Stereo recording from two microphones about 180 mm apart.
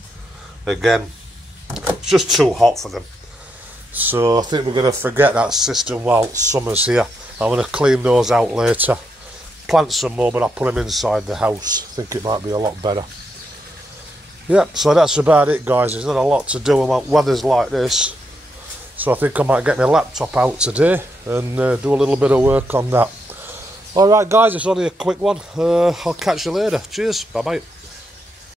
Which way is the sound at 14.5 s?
Centre (ahead or behind).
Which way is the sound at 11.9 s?
20° right (ahead or behind).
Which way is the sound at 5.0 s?
10° right (ahead or behind).